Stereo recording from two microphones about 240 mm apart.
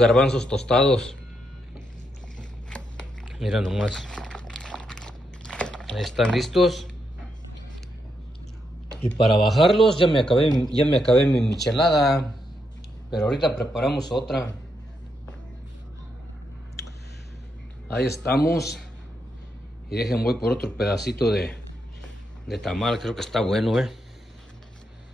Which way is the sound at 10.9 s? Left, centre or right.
Centre.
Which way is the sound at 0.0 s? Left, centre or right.
Centre.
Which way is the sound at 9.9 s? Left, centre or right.
Left.